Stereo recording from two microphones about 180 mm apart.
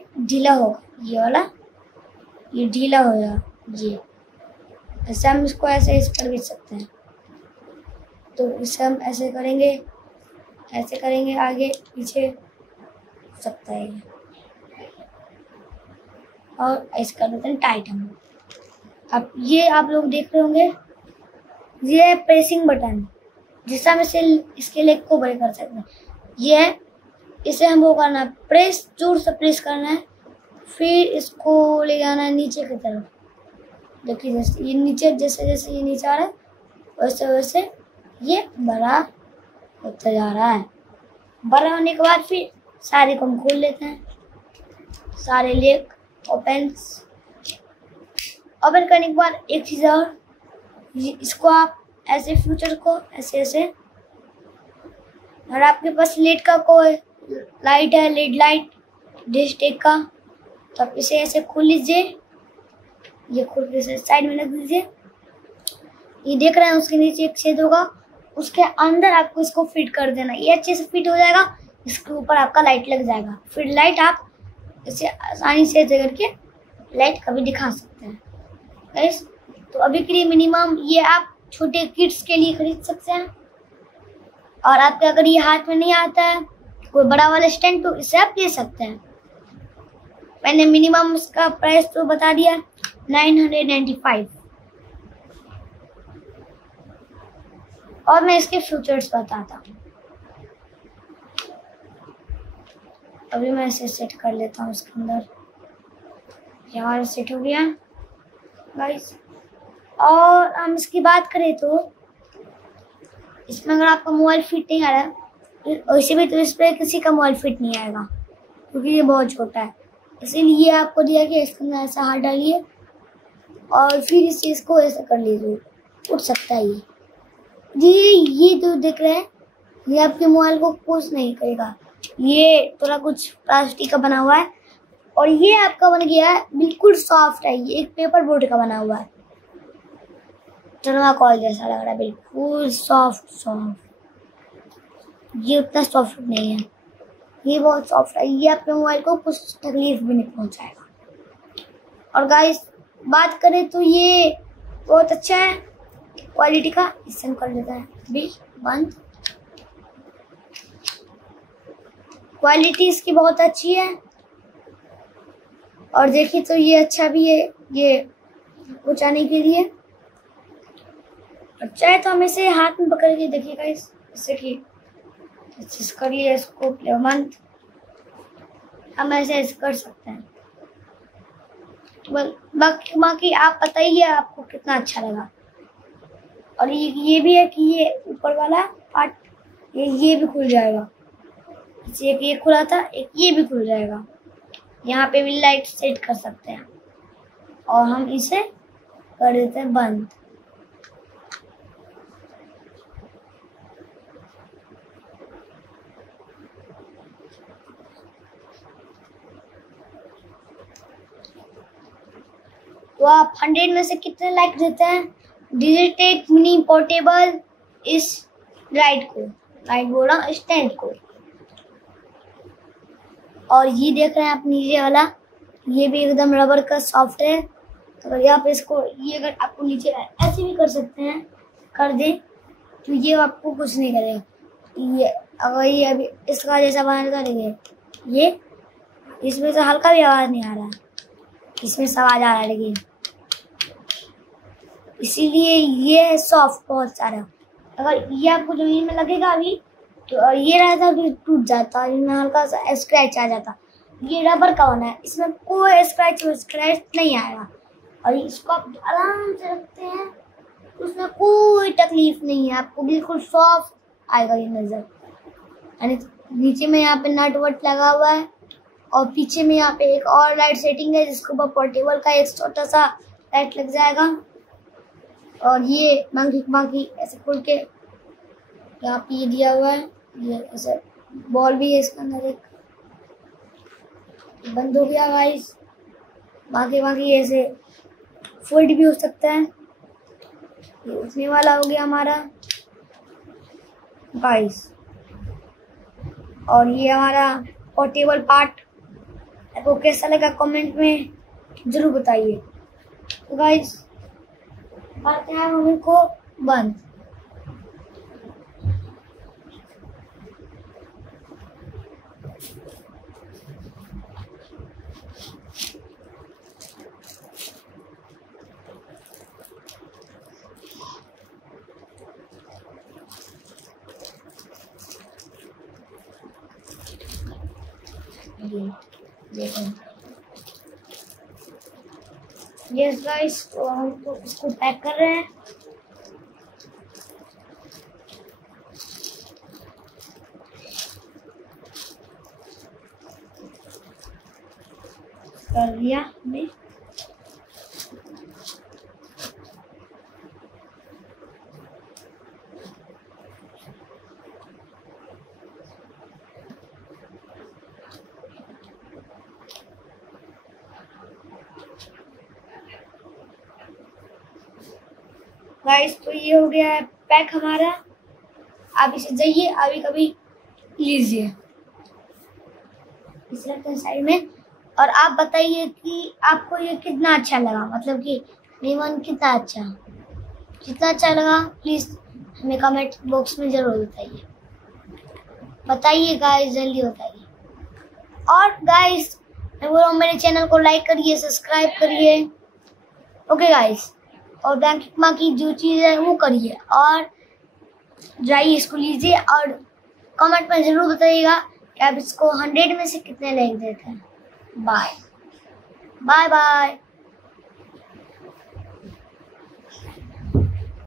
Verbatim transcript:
ढीला होगा, ये वाला ये ढीला होगा, ये ऐसे हम इसको ऐसे इस पर खींच सकते हैं। तो इसे हम ऐसे करेंगे, ऐसे करेंगे, आगे पीछे हो सकता है ये, और ऐसे कर देते हैं टाइट हम। अब ये आप लोग देख रहे होंगे, ये है प्रेसिंग बटन, जिससे हम इसे इसके लेग को बड़े कर सकते हैं। ये है, इसे हमको करना है प्रेस, जोर से प्रेस करना है, फिर इसको ले जाना है नीचे की तरफ। देखिए जैसे ये नीचे, जैसे जैसे ये नीचे आ रहा है वैसे वैसे ये बड़ा होता जा रहा है। बड़ा होने के बाद फिर सारे को हम खोल लेते हैं, सारे लेग ओपन ओपन करने के बाद एक चीज़ और, इसको आप ऐसे फ्यूचर को ऐसे ऐसे, और आपके पास लेड का कोई लाइट है, लेड लाइट डिस्टेक का, तो आप इसे ऐसे खोल लीजिए, ये खोल के साइड में रख दीजिए। ये देख रहे हैं उसके नीचे एक छेद होगा, उसके अंदर आपको इसको फिट कर देना, ये अच्छे से फिट हो जाएगा, इसके ऊपर आपका लाइट लग जाएगा। फिर लाइट आप इसे आसानी से ऐसे करके लाइट कभी दिखा सकते हैं गाइस। तो अभी के लिए मिनिमम ये आप छोटे किड्स के लिए खरीद सकते हैं, और आपके अगर ये हाथ में नहीं आता है कोई बड़ा वाला स्टैंड, तो इसे आप ले सकते हैं। मैंने मिनिमम इसका प्राइस तो बता दिया, नाइन हंड्रेड नाइन्टी फाइव। और मैं इसके फीचर्स बताता हूँ। अभी मैं इसे सेट कर लेता हूँ इसके अंदर, यहाँ सेट हो गया गाइस। और हम इसकी बात करें तो इसमें अगर आपका मोबाइल फिट नहीं आ रहा है, वैसे भी तो इस पर किसी का मोबाइल फिट नहीं आएगा, क्योंकि ये बहुत छोटा है। इसीलिए आपको दिया कि इसके अंदर ऐसा हाथ डालिए और फिर इस चीज़ को ऐसा कर लीजिए, उठ सकता है ये जी। ये जो दिख रहा है ये आपके मोबाइल को कुछ नहीं करेगा, ये थोड़ा कुछ प्लास्टिक का बना हुआ है, और ये आपका बन गया है बिल्कुल सॉफ्ट है, ये एक पेपर बोर्ड का बना हुआ है, थर्माकोल जैसा लग रहा है, बिल्कुल सॉफ्ट सॉफ्ट। ये उतना सॉफ्ट नहीं है, ये बहुत सॉफ्ट है, ये आपके मोबाइल को कुछ तकलीफ भी नहीं पहुंचाएगा। और गाइस बात करें तो ये बहुत अच्छा है क्वालिटी का। इसे हम कर लेते हैं अभी बंद। क्वालिटी इसकी बहुत अच्छी है, और देखिए तो ये अच्छा भी है ये पहुँचाने के लिए। और चाहे तो हम इसे हाथ में पकड़ के देखिए गाइस, जैसे कि इस कर लिए इसको बंद, हम ऐसे ऐसे कर सकते हैं। बाकी बाकी आप बताइए आपको कितना अच्छा लगा। और ये ये भी है कि ये ऊपर वाला पार्ट ये ये भी खुल जाएगा, एक ये खुला था, एक ये भी खुल जाएगा। यहाँ पे भी लाइट सेट कर सकते हैं, और हम इसे कर देते हैं बंद। तो आप हंड्रेड में से कितने लाइक देते हैं? डिजिटेक मिनी पोर्टेबल इस राइट को राइट बोला स्टैंड को। और ये देख रहे हैं आप नीचे वाला, ये भी एकदम रबर का सॉफ्ट है। तो अगर आप इसको ये अगर आपको नीचे ऐसे भी कर सकते हैं, कर दें तो ये आपको कुछ नहीं करेगा। ये अगर ये अभी इसका जैसा बना करेंगे, ये इसमें से हल्का भी आवाज़ नहीं आ रहा, इसमें से आवाज़ आ रहा है लेकिन, इसीलिए ये है सॉफ्ट बहुत सारा। अगर ये आपको जमीन में लगेगा अभी तो ये रहता फिर टूट जाता, इसमें हल्का सा स्क्रैच आ जाता। ये रबर का बना है, इसमें कोई स्क्रैच स्क्रैच नहीं आएगा। और इसको आप आराम से रखते हैं, उसमें कोई तकलीफ नहीं है, आपको बिल्कुल सॉफ्ट आएगा ये नज़र। यानी नीचे में यहाँ पे नट वट लगा हुआ है और पीछे में यहाँ पे एक और लाइट सेटिंग है जिसके ऊपर पोर्टेबल का एक छोटा सा लाइट लग जाएगा। और ये बाकी बाकी ऐसे खोल के यहाँ पे ये दिया हुआ है, ये ऐसे बॉल भी है इसके अंदर, एक बंद हो गया गाइस। बाकी बाकी ऐसे फोल्ड भी हो सकता है। ये उठने वाला हो गया हमारा गाइस। और ये हमारा पोर्टेबल पार्ट आपको कैसा लगा कमेंट में जरूर बताइए। तो गाइस करते हैं हम इनको बंद। यस गाइस, तो हम तो इसको पैक कर रहे हैं। कर दिया हमने। गाइस तो ये हो गया है पैक हमारा। आप इसे जाइए अभी कभी लीजिए, इसे रखते हैं साइड में। और आप बताइए कि आपको ये कितना अच्छा लगा, मतलब कि मेहमान कितना अच्छा कितना अच्छा लगा, प्लीज़ हमें कमेंट बॉक्स में ज़रूर बताइए बताइए गाइस, जल्दी बताइए। और गाइस मैं बोल रहा हूँ मेरे चैनल को लाइक करिए, सब्सक्राइब करिए, ओके गाइस। और बैंक की जो चीज़ है वो करिए और जाइए इसको लीजिए। और कमेंट में ज़रूर बताइएगा कि आप इसको हंड्रेड में से कितने लाइक देते हैं। Bye bye bye.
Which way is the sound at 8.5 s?
Centre (ahead or behind).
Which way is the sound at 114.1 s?
5° left (ahead or behind).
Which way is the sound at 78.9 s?
5° left (ahead or behind).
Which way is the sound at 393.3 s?
10° left (ahead or behind).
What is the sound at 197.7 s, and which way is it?
A woman's voice, centre (ahead or behind).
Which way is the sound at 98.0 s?
5° left (ahead or behind).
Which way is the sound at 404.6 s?
Centre (ahead or behind).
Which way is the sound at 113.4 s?
5° left (ahead or behind).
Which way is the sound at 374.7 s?
5° left (ahead or behind).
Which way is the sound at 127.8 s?
15° left (ahead or behind).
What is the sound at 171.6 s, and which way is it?
A woman's voice, 10° left (ahead or behind).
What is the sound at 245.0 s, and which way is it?
A child's voice, 10° left (ahead or behind).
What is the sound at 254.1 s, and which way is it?
A child's voice, 5° left (ahead or behind).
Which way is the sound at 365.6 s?
5° left (ahead or behind).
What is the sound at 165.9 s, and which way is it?
A woman's voice, 15° left (ahead or behind).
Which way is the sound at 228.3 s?
10° left (ahead or behind).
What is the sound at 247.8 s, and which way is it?
A child's voice, 5° left (ahead or behind).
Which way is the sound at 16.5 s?
Centre (ahead or behind).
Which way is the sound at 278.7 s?
25° left (ahead or behind).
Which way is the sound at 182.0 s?
5° left (ahead or behind).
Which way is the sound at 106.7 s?
5° left (ahead or behind).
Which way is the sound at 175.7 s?
5° left (ahead or behind).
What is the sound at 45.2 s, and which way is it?
A woman's voice, centre (ahead or behind).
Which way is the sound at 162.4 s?
15° left (ahead or behind).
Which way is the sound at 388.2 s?
Centre (ahead or behind).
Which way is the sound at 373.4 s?
20° left (ahead or behind).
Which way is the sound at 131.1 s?
15° left (ahead or behind).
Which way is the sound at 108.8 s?
5° left (ahead or behind).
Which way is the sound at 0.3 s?
5° left (ahead or behind).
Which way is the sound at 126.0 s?
20° left (ahead or behind).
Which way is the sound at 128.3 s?
20° left (ahead or behind).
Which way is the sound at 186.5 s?
5° left (ahead or behind).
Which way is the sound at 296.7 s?
15° left (ahead or behind).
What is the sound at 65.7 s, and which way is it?
Clicking, 10° left (ahead or behind).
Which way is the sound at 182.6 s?
5° left (ahead or behind).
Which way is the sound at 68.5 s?
Centre (ahead or behind).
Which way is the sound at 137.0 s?
15° left (ahead or behind).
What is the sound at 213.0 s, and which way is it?
A child's voice, 5° left (ahead or behind).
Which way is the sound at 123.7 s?
15° left (ahead or behind).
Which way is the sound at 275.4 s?
15° left (ahead or behind).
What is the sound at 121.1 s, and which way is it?
Child singing, 20° left (ahead or behind).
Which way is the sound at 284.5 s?
20° left (ahead or behind).